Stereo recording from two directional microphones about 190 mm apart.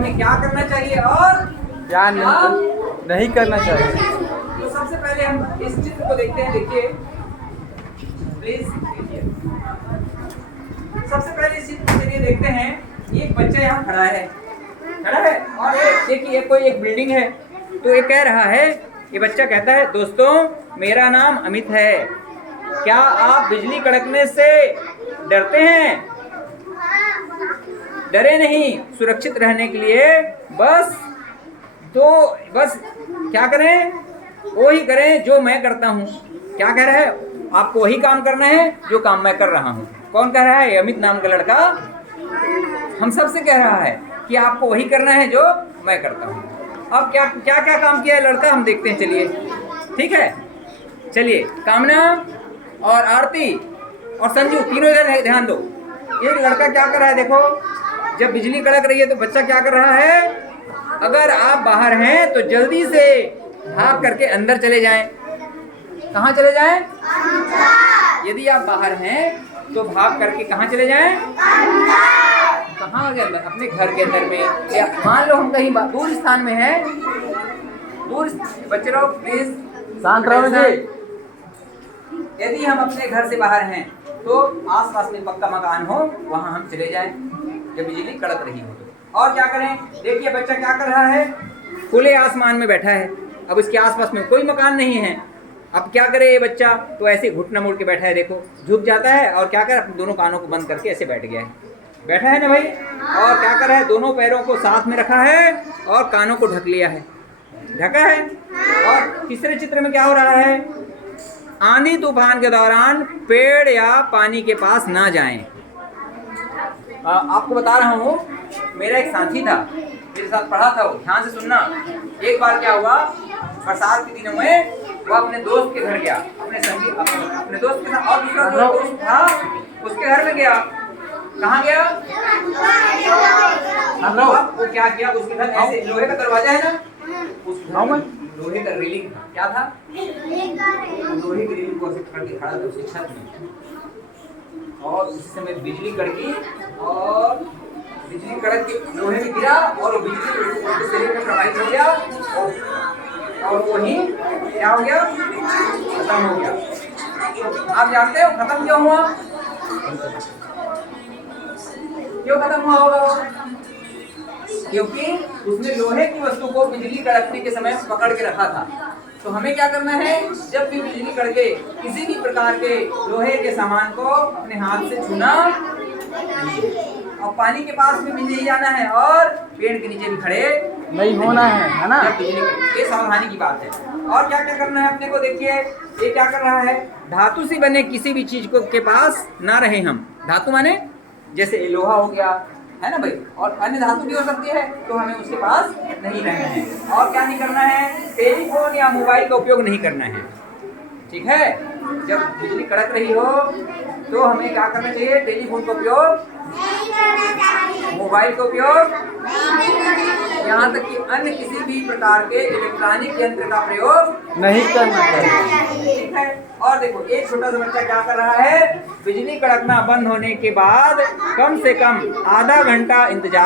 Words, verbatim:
हमें क्या करना चाहिए और क्या नहीं करना चाहिए। तो सबसे पहले हम इस चित्र को देखते हैं। देखिए प्लीज देखिए, सबसे पहले इस चित्र के लिए देखते हैं। एक बच्चा यहाँ खड़ा है खड़ा है और देखिए कोई एक बिल्डिंग है। तो ये कह रहा है, ये बच्चा कहता है, दोस्तों मेरा नाम अमित है, क्या आप बिजली कड़कने से डरते हैं? डरे नहीं, सुरक्षित रहने के लिए बस तो बस क्या करें, वो ही करें जो मैं करता हूँ। क्या कह रहा है? आपको वही काम करना है जो काम मैं कर रहा हूँ। कौन कह रहा है? अमित नाम का लड़का हम सबसे कह रहा है कि आपको वही करना है जो मैं करता हूँ। अब क्या क्या क्या काम किया है लड़का, हम देखते हैं। चलिए ठीक है, चलिए कामना और आरती और संजू तीनों इधर ध्यान दो। एक लड़का क्या कर रहा है, देखो जब बिजली कड़क रही है तो बच्चा क्या कर रहा है, अगर आप बाहर हैं तो जल्दी से भाग करके अंदर चले जाएं। कहाँ चले जाएं? यदि आप बाहर हैं तो भाग करके कहाँ चले जाएं? कहाँ के अंदर? अपने घर के अंदर में। या मान लो हम कहीं दूर स्थान में हैं, दूर। बच्चे लोग प्लीज शांत रहो जी। यदि हम अपने घर से बाहर हैं तो आसपास में पक्का मकान हो, वहाँ हम चले जाएं जब बिजली कड़क रही हो। और क्या करें? देखिए बच्चा क्या कर रहा है, खुले आसमान में बैठा है। अब इसके आसपास में कोई मकान नहीं है। अब क्या करे ये बच्चा? तो ऐसे घुटना मोड़ के बैठा है, देखो झुक जाता है और क्या कर, अपने दोनों कानों को बंद करके ऐसे बैठ गया है। बैठा है ना भाई? और क्या कर रहा है, दोनों पैरों को साथ में रखा है और कानों को ढक लिया है, ढका है। और तीसरे चित्र में क्या हो रहा है, आंधी तूफान के दौरान पेड़ या पानी के पास ना जाएं। आ, आपको बता रहा हूँ, मेरा एक साथी था, मेरे साथ पढ़ा था, वो ध्यान से सुनना। एक बार क्या हुआ, बरसात के दिनों में वो अपने दोस्त के घर गया, अपने संगी अपने, अपने दोस्त के साथ, और दूसरा दोस्त था उसके घर में गया। कहाँ गया? अब वो क्या किया, उसके घर ऐसे लोहे का दरवाजा है ना, उस लोहे का रेलिंग था। क्या था? लोहे की रेलिंग को ऐसे पकड़ के खड़ा था उसकी छत में, और उसी समय बिजली कड़की और बिजली कड़क के लोहे में गिरा और बिजली उसके शरीर में प्रवाहित हो गया और वही क्या हो गया, खत्म हो गया। आप जानते हो खत्म क्यों हुआ? क्यों खत्म हुआ होगा? क्योंकि उसने लोहे की वस्तु को बिजली कड़कने के समय पकड़ के रखा था। तो हमें क्या करना है, जब भी बिजली कड़के किसी भी प्रकार के लोहे के सामान को अपने हाथ से छूना नहीं, और पानी के पास में भी नहीं जाना है, और पेड़ के नीचे भी खड़े नहीं होना है, है ना? ये सावधानी की बात है। और क्या क्या करना है अपने को, देखिए ये क्या कर रहा है, धातु से बने किसी भी चीज को के पास ना रहे हम। धातु माने जैसे लोहा हो गया, है ना भाई, और अन्य धातु भी हो सकती है, तो हमें उसके पास नहीं रहना है। और क्या नहीं करना है, टेलीफोन या मोबाइल का उपयोग नहीं करना है, ठीक है? जब बिजली कड़क रही हो तो हमें क्या करना चाहिए, टेलीफोन का उपयोग, मोबाइल का उपयोग, यहाँ तक कि अन्य किसी भी प्रकार के इलेक्ट्रॉनिक यंत्र का प्रयोग नहीं करना चाहिए, ठीक है? और देखो एक छोटा सा बच्चा क्या कर रहा है, बिजली कड़कना बंद होने के बाद कम से कम आधा घंटा इंतजार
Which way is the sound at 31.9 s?
50° left (ahead or behind).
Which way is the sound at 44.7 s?
35° left (ahead or behind).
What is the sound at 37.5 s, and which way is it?
Speech, 30° left (ahead or behind).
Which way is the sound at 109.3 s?
35° left (ahead or behind).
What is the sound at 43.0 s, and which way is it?
Speech, 30° left (ahead or behind).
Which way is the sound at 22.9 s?
40° left (ahead or behind).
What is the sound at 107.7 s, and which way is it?
A man's voice, 45° left (ahead or behind).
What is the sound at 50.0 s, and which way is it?
A woman's voice, 45° left (ahead or behind).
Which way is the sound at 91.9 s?
45° left (ahead or behind).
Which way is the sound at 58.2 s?
50° left (ahead or behind).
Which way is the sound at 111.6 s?
65° left (ahead or behind).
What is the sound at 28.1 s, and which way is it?
A woman's voice, 40° left (ahead or behind).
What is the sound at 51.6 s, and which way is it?
A woman's voice, 40° left (ahead or behind).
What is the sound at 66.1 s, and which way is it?
A woman's voice, 20° left (ahead or behind).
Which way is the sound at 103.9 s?
35° left (ahead or behind).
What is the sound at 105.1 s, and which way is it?
Speech, 60° left (ahead or behind).